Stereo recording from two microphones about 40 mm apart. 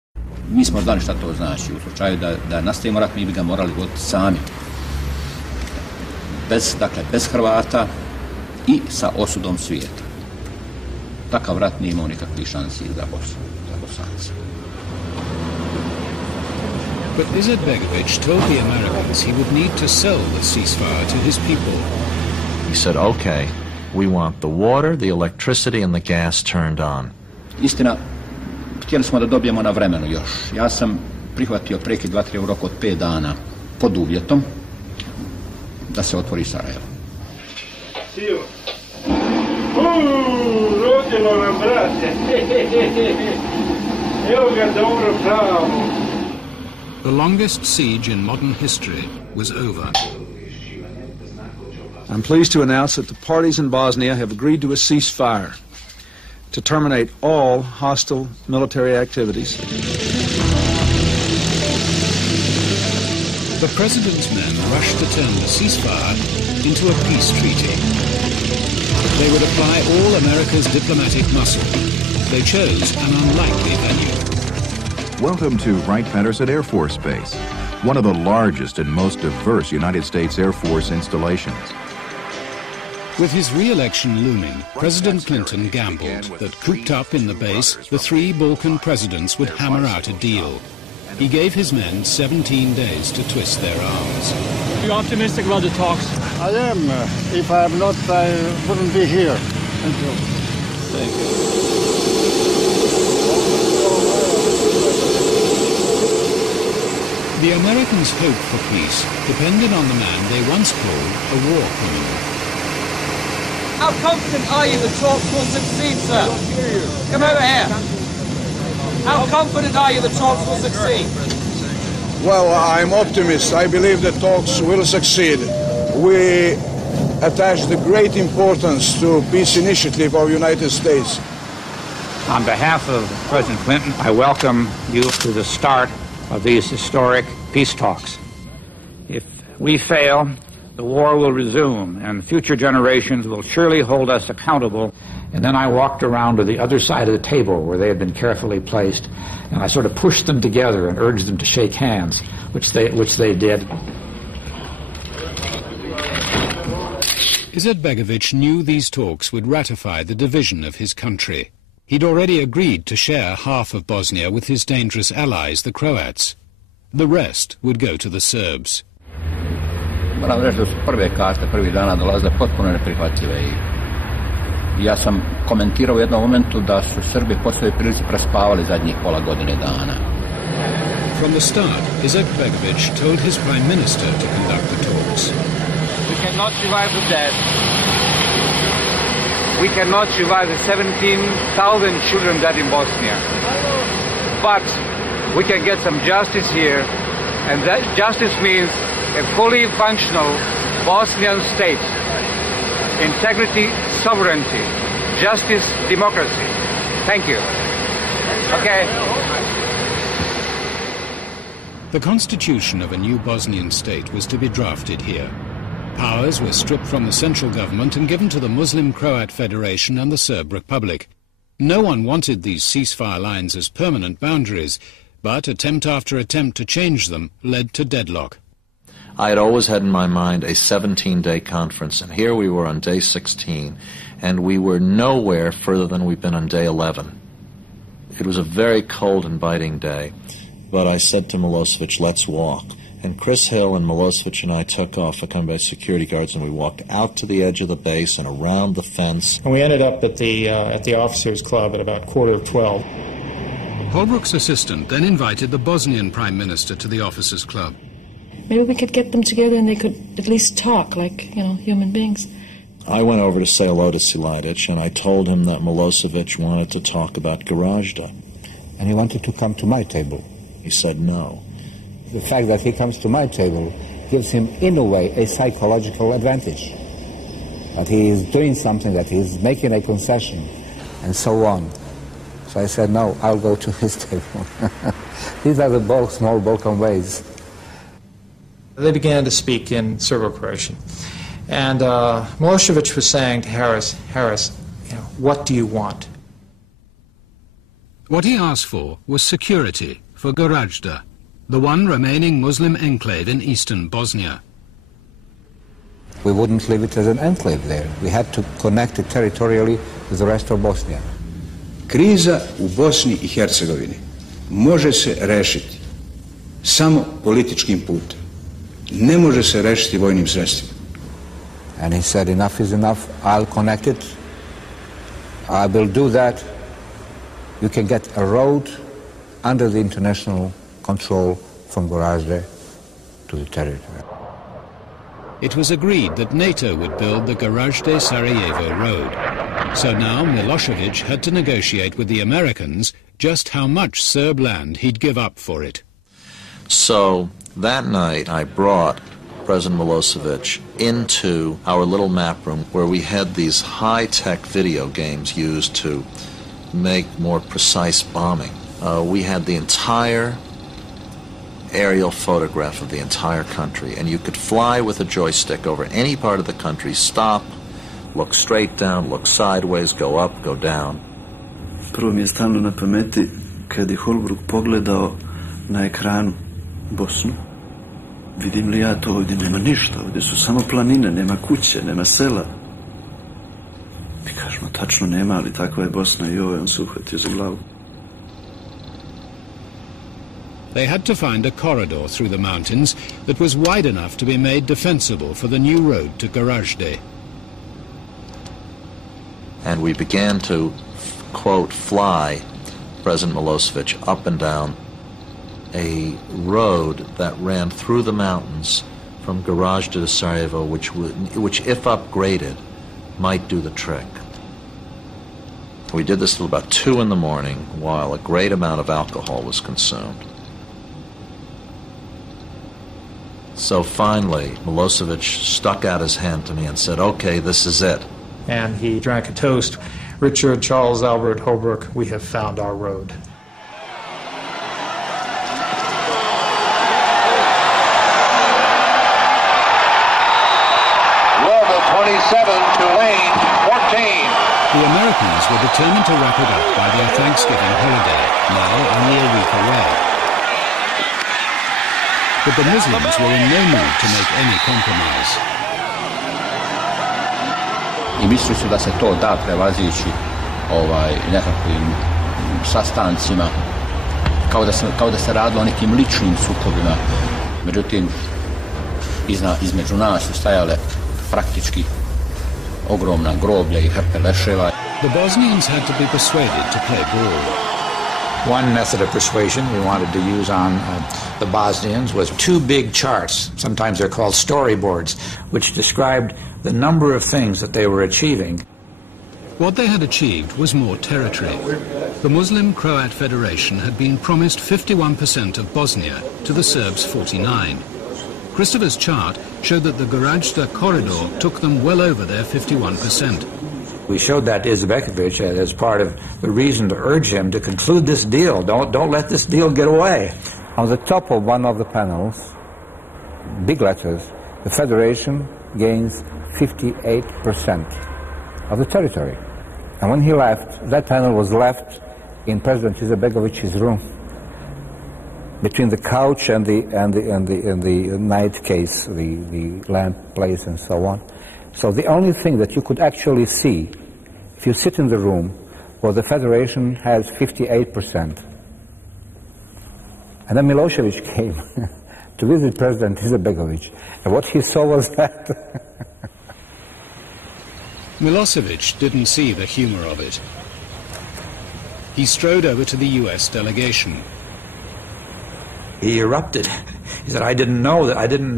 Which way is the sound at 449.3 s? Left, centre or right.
Centre.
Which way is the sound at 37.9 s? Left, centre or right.
Left.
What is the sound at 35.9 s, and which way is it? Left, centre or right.
A man's voice, left.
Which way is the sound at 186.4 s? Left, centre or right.
Left.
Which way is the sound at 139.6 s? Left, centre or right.
Left.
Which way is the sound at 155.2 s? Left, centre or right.
Left.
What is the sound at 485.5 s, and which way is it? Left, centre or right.
A man's voice, right.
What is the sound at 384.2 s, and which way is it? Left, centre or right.
Speech, left.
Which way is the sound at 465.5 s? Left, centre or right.
Centre.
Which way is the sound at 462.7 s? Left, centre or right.
Left.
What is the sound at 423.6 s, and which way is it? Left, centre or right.
A man's voice, centre.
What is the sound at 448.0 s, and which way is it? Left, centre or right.
Speech, centre.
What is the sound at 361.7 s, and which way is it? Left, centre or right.
Speech, centre.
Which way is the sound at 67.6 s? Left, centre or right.
Centre.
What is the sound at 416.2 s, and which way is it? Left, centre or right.
A man's voice, centre.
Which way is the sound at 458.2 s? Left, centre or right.
Left.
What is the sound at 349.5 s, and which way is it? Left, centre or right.
Speech, centre.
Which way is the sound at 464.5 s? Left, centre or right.
Left.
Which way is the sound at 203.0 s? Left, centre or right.
Left.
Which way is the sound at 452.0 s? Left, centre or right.
Centre.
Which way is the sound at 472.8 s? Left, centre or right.
Centre.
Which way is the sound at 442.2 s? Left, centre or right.
Centre.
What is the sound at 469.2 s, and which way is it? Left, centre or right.
A man's voice, centre.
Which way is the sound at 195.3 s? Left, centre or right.
Left.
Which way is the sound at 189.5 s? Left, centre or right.
Left.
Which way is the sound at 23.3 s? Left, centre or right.
Left.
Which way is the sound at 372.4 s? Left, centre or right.
Left.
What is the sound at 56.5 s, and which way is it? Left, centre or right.
Speech, left.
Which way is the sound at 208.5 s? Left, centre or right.
Left.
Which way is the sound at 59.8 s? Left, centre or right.
Centre.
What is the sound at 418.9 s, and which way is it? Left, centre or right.
A man's voice, centre.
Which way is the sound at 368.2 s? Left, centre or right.
Left.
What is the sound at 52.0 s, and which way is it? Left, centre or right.
Speech, left.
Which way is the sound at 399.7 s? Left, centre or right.
Centre.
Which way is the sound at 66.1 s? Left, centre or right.
Centre.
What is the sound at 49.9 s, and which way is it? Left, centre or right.
Speech, left.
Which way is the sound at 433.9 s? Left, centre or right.
Centre.